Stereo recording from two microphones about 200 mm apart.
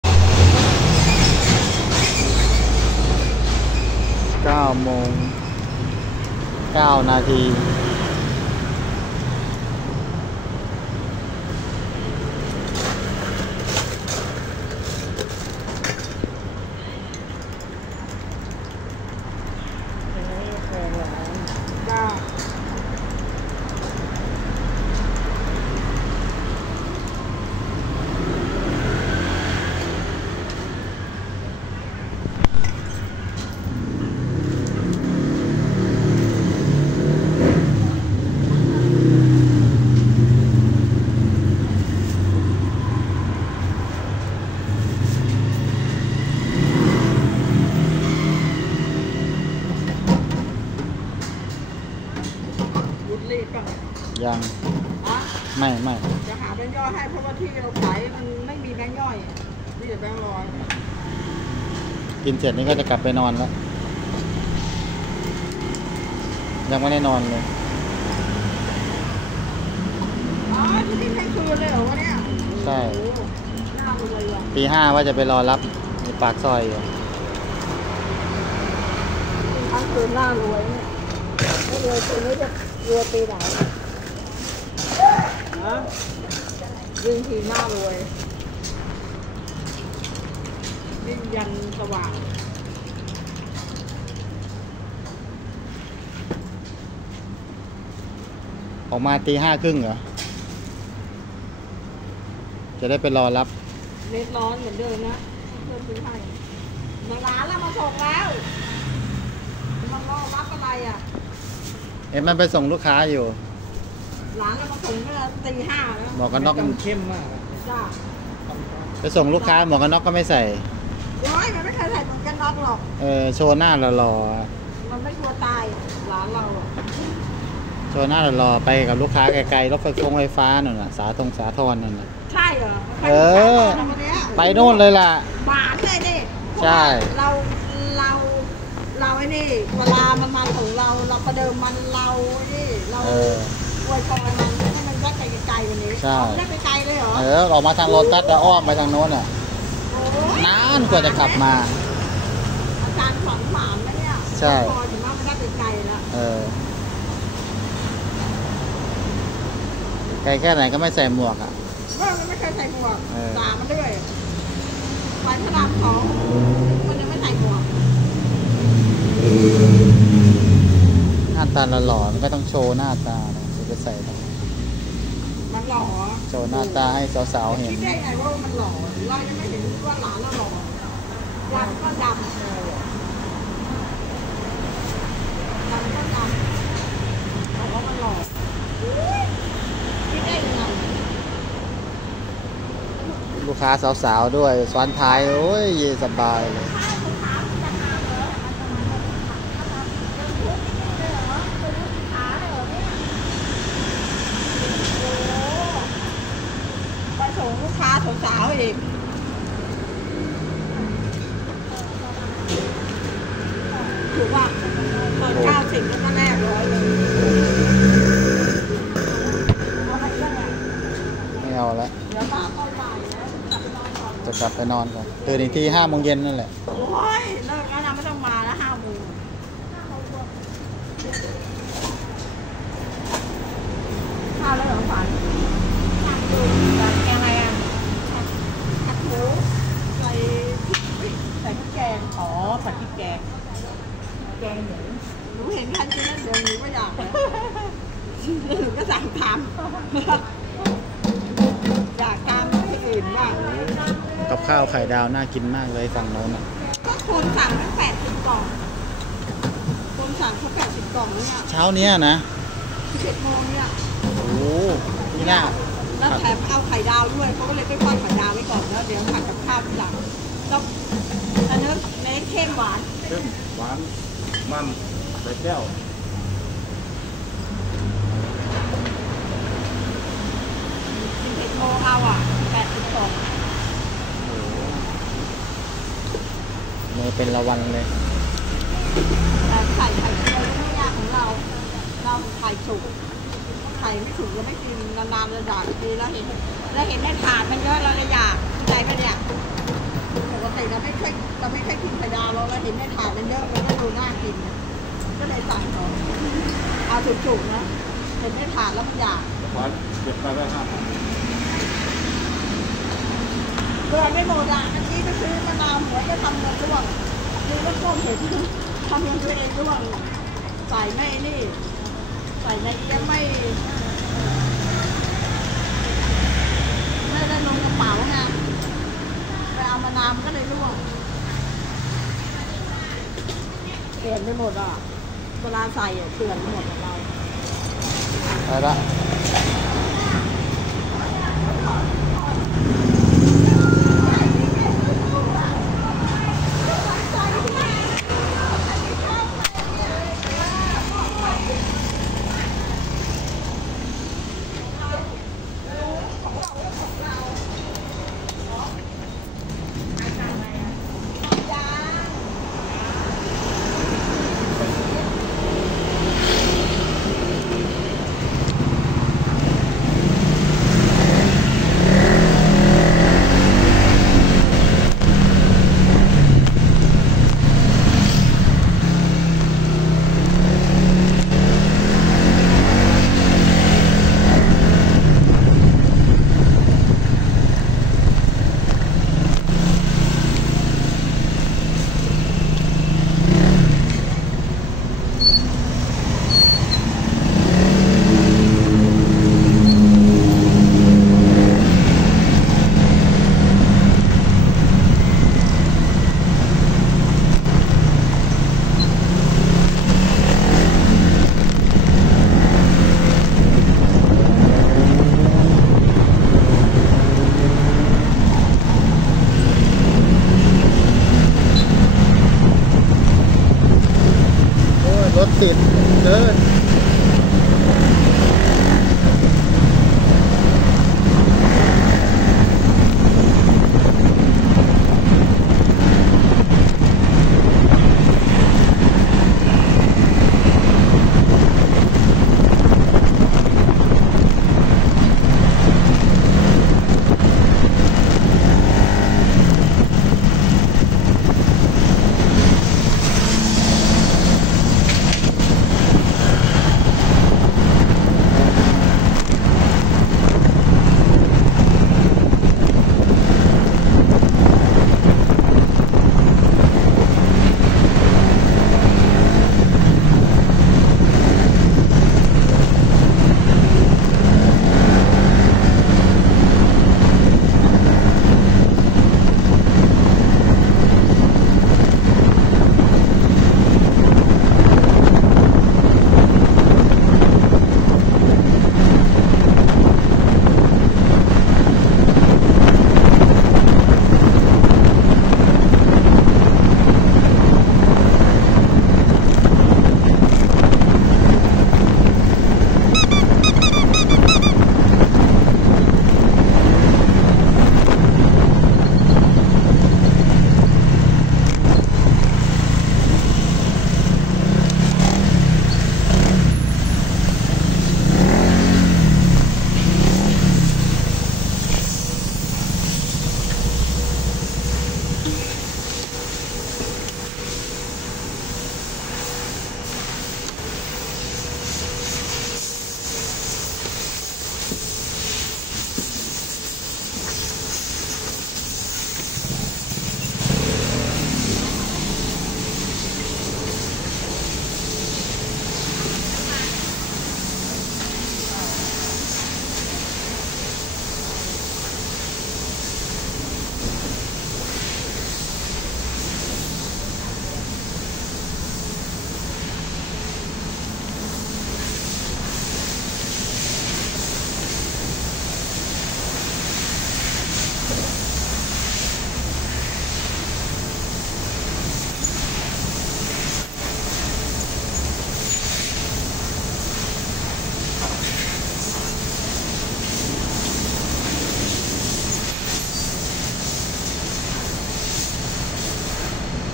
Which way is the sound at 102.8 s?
35° right (ahead or behind).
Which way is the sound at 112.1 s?
50° right (ahead or behind).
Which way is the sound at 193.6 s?
15° right (ahead or behind).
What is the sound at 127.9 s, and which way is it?
Speech, 40° right (ahead or behind).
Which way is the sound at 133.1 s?
30° right (ahead or behind).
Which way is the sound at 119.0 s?
40° right (ahead or behind).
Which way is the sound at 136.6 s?
25° right (ahead or behind).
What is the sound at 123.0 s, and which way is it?
Speech, 40° right (ahead or behind).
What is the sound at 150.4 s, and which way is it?
Speech, 25° right (ahead or behind).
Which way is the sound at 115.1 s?
40° right (ahead or behind).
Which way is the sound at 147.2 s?
25° right (ahead or behind).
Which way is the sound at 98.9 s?
30° right (ahead or behind).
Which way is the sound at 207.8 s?
35° right (ahead or behind).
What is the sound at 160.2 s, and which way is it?
Speech, 20° right (ahead or behind).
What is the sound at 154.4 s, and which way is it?
Speech, 15° right (ahead or behind).